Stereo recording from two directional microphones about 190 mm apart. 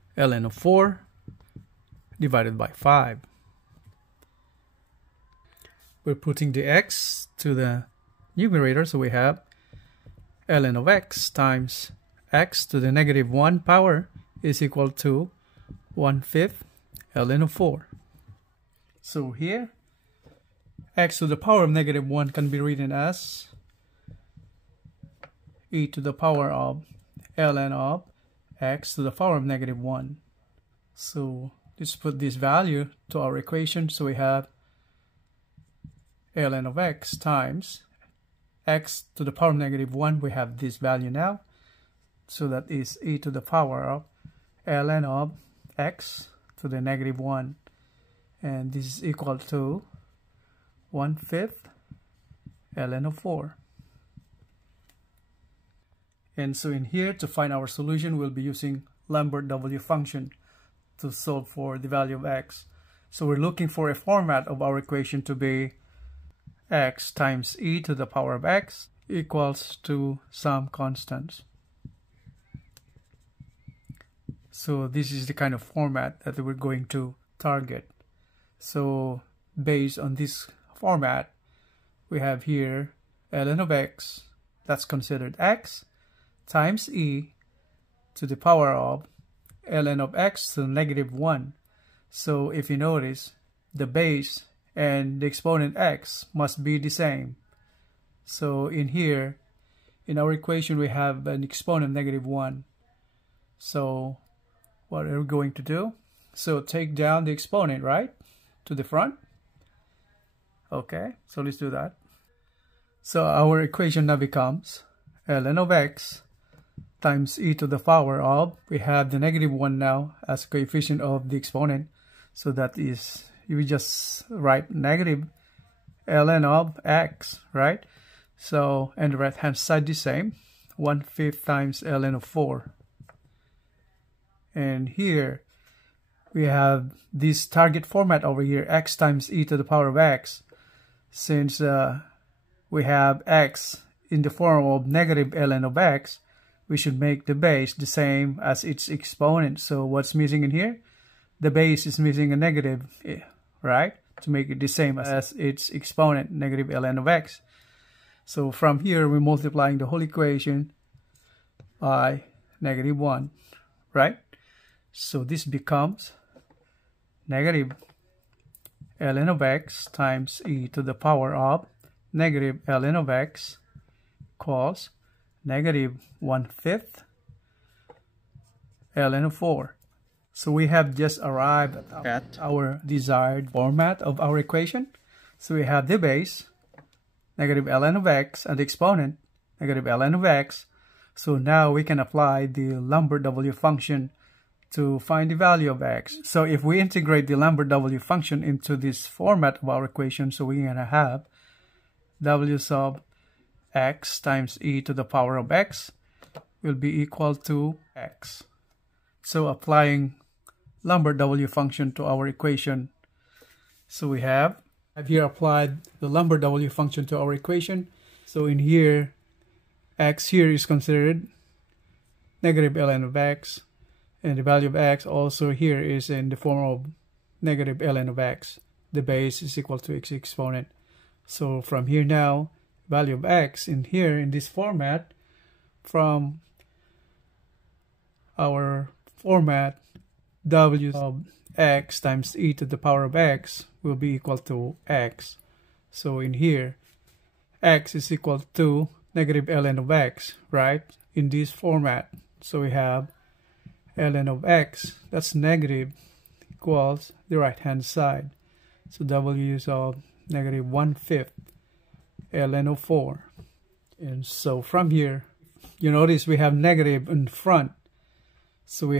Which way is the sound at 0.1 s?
70° right (ahead or behind).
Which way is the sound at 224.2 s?
35° right (ahead or behind).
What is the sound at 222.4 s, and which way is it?
Speech, 35° right (ahead or behind).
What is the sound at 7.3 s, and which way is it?
Speech, 85° right.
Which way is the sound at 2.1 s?
70° right (ahead or behind).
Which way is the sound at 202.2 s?
5° right (ahead or behind).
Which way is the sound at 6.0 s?
35° right (ahead or behind).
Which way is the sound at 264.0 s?
25° right (ahead or behind).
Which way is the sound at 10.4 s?
70° right (ahead or behind).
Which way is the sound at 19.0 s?
15° right (ahead or behind).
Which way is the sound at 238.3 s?
40° right (ahead or behind).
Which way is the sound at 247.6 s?
40° right (ahead or behind).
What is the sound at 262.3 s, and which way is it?
Speech, 35° right (ahead or behind).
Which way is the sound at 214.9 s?
30° right (ahead or behind).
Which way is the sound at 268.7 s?
30° right (ahead or behind).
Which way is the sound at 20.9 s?
35° right (ahead or behind).